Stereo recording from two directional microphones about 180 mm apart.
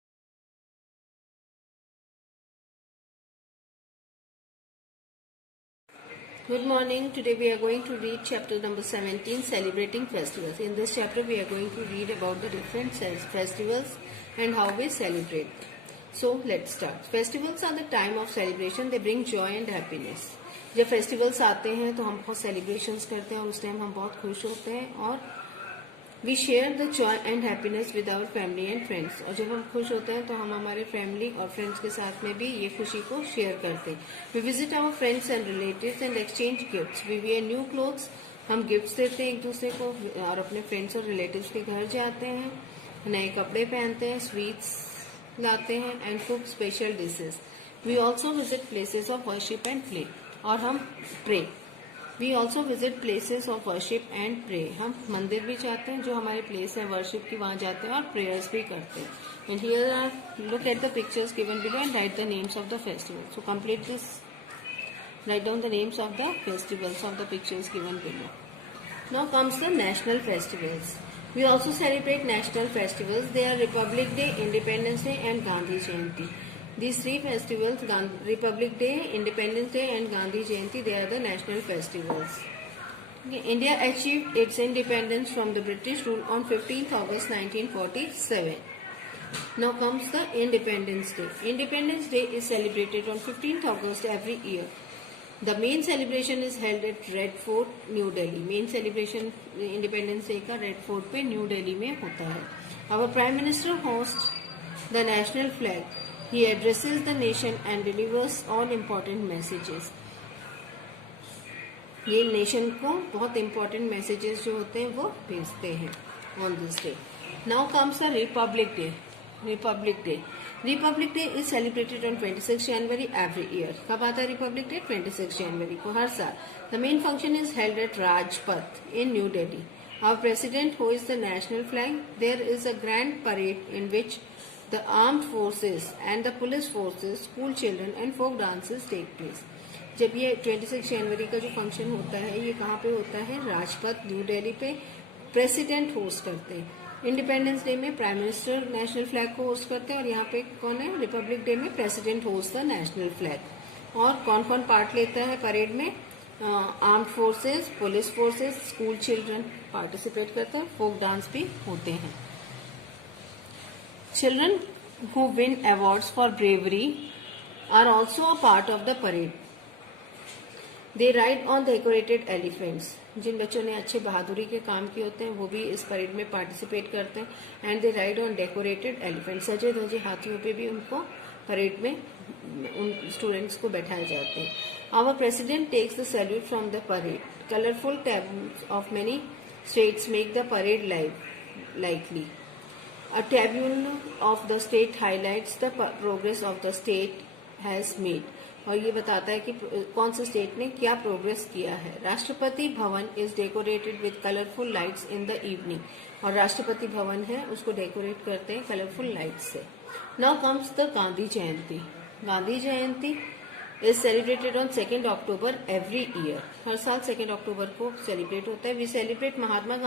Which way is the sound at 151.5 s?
50° right (ahead or behind).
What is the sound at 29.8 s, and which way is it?
A woman's voice, 35° right (ahead or behind).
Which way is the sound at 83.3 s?
45° right (ahead or behind).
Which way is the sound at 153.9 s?
50° right (ahead or behind).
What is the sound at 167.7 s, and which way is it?
A woman's voice, 45° right (ahead or behind).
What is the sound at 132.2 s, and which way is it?
A woman's voice, 45° right (ahead or behind).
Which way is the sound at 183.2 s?
40° right (ahead or behind).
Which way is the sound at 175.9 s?
40° right (ahead or behind).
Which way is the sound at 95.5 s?
45° right (ahead or behind).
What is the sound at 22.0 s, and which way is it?
A woman's voice, 40° right (ahead or behind).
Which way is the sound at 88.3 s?
50° right (ahead or behind).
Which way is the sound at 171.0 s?
45° right (ahead or behind).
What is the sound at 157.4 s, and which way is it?
A woman's voice, 45° right (ahead or behind).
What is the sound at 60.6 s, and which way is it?
A woman's voice, 40° right (ahead or behind).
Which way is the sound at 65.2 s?
40° right (ahead or behind).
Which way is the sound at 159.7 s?
35° right (ahead or behind).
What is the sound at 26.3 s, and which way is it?
A woman's voice, 50° right (ahead or behind).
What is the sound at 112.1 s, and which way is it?
A woman's voice, 45° right (ahead or behind).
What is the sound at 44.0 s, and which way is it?
Speech, 45° right (ahead or behind).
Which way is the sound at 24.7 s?
40° right (ahead or behind).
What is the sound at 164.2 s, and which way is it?
A woman's voice, 40° right (ahead or behind).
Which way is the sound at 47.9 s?
40° right (ahead or behind).